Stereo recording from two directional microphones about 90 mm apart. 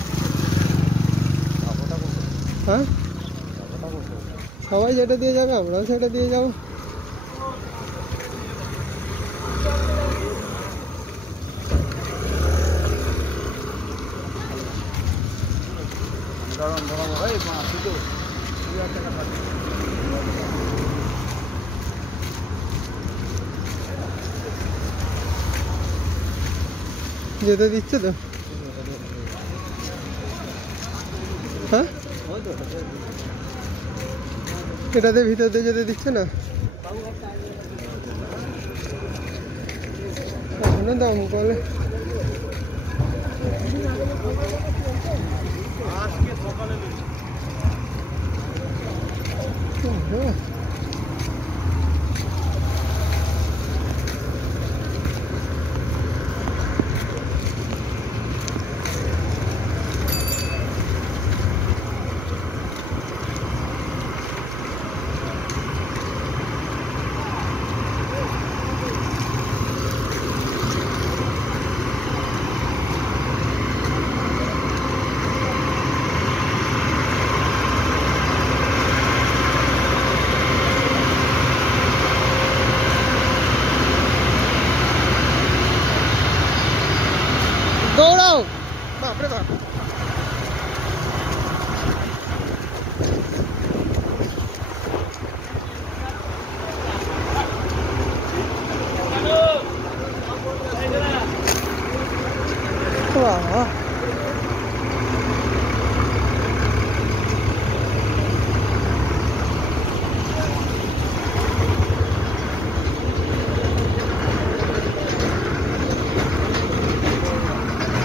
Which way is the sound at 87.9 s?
80° right.